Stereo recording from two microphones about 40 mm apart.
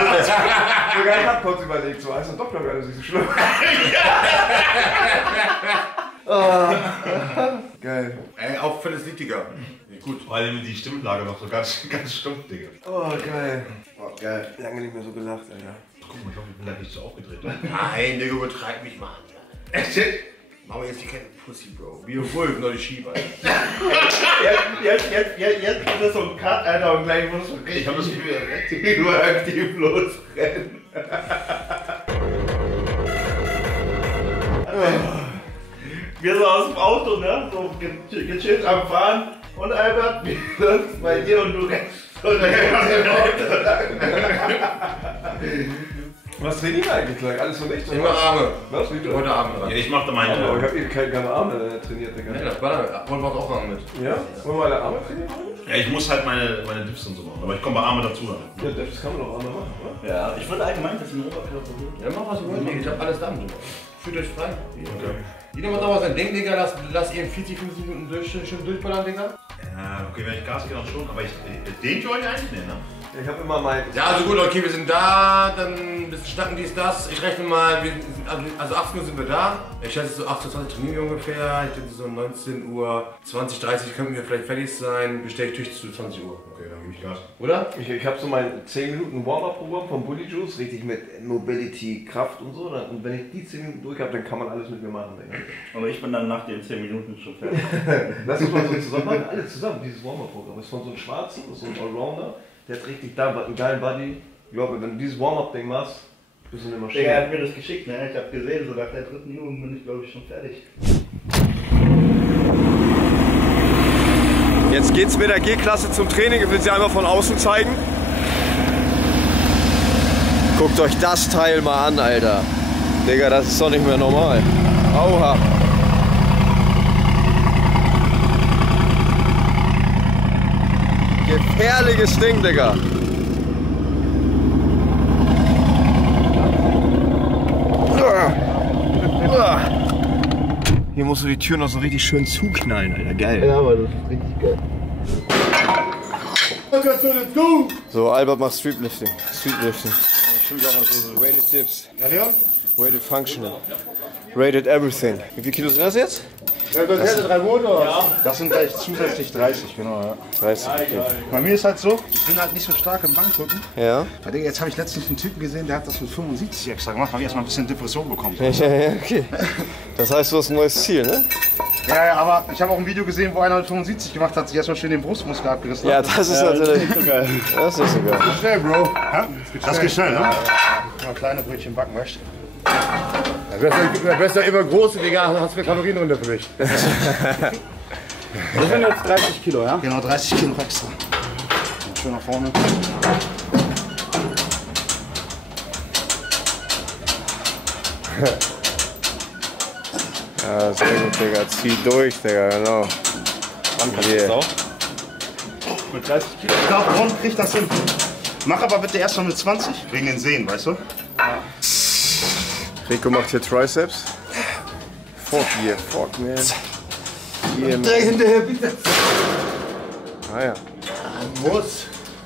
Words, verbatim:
Sogar ich hab kurz überlegt, so heißt doch gar nicht so schlimm. Oh. Geil. Ey, auch für das Lied, Digga. Gut. Vor allem die Stimmlage noch so ganz, ganz stumpf, Digga. Oh, geil. Oh, geil. Lange nicht mehr so gelacht, Alter. Guck mal, ich glaube, ich bin da nicht so aufgedreht. Nein, Digga, übertreib mich mal an. Echt? Mama, jetzt die keine Pussy, Bro. Wie ein Wolf, nur die Sheep, Alter. Jetzt, jetzt, jetzt, jetzt kommt das so ein Cut, Alter, und gleich muss man richtig. Ich hab das Gefühl, nur aktiv losrennen. Wir sind aus dem Auto, ne? So gechillt am Fahren. Und Albert, wir sind bei dir und du rennst so Auto lang. Was trainieren wir eigentlich gleich? Alles für mich? Ich mach Arme. Was? Wie du? Heute Arme dran. Ja, ich mach da meine. Aber ich hab eben keine, keine Arme trainiert, Digga. Ja, das war Paul macht auch Arme mit. Ja? Wollen wir alle Arme trainieren? Ja, ich muss halt meine, meine Dips und so machen. Aber ich komme bei Arme dazu dann. Ja, Dips kann man doch Arme machen, oder? Ja, ich würde allgemein das in den Oberkörper probieren. Ja, mach was ihr wollt. Ich hab alles da drüber. Fühlt euch frei. Okay. Jeder macht aber sein Ding, Digga. Lass, lass ihr vierzig, fünfzig Minuten durch, schön durchballern, Digga. Ja, okay, wenn ich Gas gehe, dann schon. Aber ich, den Joint eigentlich nicht, ne? Ich hab immer mein. Ja, also gut, okay, wir sind da, dann ein bisschen schnacken dies, das. Ich rechne mal, wir sind, also achtzehn Uhr sind wir da. Ich schätze so achtzehn Uhr zwanzig trainieren wir ungefähr. Ich denke so neunzehn Uhr zwanzig, dreißig könnten wir vielleicht fertig sein. Bestelle ich durch zu zwanzig Uhr. Okay, dann gebe ich Gas. Oder? Ich, ich habe so mein zehn Minuten Warm-Up-Programm von Bully Juice, richtig mit Mobility, Kraft und so. Und wenn ich die zehn Minuten durch habe, dann kann man alles mit mir machen. Denke ich. Aber ich bin dann nach den zehn Minuten schon fertig. Lass uns mal so zusammen machen, alle zusammen, dieses Warm-Up-Programm. Das ist von so einem Schwarzen, das ist so ein Allrounder. Der hat richtig da, einen geilen Buddy. Ich glaube, wenn du dieses Warm-Up-Ding machst, bist du eine Maschine. Der hat mir das geschickt, ne? Ich hab gesehen, so nach der dritten Minute bin ich, glaube ich, schon fertig. Jetzt geht's mit der G-Klasse zum Training. Ich will sie einmal von außen zeigen. Guckt euch das Teil mal an, Alter. Digga, das ist doch nicht mehr normal. Auha. Gefährliches Ding, Digga. Hier musst du die Tür noch so richtig schön zuknallen, Alter. Geil. Ja, aber das ist richtig geil. So, Albert macht Streetlifting. Streetlifting. Rated Dips. Ja, Leon? Rated Functional. Rated Everything. Wie viele Kilo sind das jetzt? Ja, das, das, drei Monate. Ja. Das sind gleich zusätzlich dreißig, genau. Ja. dreißig, okay. Bei mir ist halt so, ich bin halt nicht so stark im Bankdrücken. Ja. Jetzt habe ich letztens einen Typen gesehen, der hat das mit fünfundsiebzig extra gemacht, habe ich erstmal ein bisschen Depression bekommen. Ja, ja, okay. Das heißt, du hast ein neues Ziel, ne? Ja, ja, aber ich habe auch ein Video gesehen, wo einer mit fünfundsiebzig gemacht hat, sich erstmal schön den Brustmuskel abgerissen hat. Ja, das ist ja, natürlich. Das ist so geil. Das ist so geil. Das geht schnell, Bro. Ja? Das geht schnell, das geht schnell, ne? Ja, ja. Mal kleine Brötchen backen, weißt du? Da wärst du immer große, Digga, hast du Kalorien runter für mich. Das sind jetzt dreißig Kilo, ja? Genau, dreißig Kilo extra. Schön nach vorne. Ja, sehr gut, Digga. Zieh durch, Digga, genau. Wann kannst du das auch? Mit dreißig Kilo? Ich glaube, Ron kriegt das hin. Mach aber bitte erst mal mit zwanzig, wegen den Sehnen, weißt du? Ja. Rico macht hier Triceps. Fuck yeah, fuck man. Yeah, man. Hinterher bitte. Ah ja. Muss.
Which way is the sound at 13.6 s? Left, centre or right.
Right.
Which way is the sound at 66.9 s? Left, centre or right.
Centre.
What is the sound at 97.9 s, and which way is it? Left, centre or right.
Speech, right.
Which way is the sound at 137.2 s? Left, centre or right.
Right.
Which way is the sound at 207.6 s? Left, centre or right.
Centre.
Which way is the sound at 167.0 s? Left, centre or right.
Centre.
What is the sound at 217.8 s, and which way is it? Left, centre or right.
Speech, centre.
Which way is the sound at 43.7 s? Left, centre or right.
Right.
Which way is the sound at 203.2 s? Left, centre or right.
Centre.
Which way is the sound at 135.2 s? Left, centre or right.
Centre.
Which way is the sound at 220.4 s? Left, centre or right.
Right.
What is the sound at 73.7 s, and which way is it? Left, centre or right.
Speech, right.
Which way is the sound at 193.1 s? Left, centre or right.
Centre.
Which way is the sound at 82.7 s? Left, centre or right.
Right.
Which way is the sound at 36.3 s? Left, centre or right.
Centre.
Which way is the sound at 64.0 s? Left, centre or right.
Centre.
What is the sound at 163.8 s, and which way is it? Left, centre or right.
Speech, centre.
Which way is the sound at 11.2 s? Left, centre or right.
Centre.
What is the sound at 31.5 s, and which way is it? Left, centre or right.
Music, right.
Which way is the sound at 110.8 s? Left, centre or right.
Centre.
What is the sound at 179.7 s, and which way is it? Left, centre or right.
Speech, centre.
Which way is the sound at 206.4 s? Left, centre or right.
Right.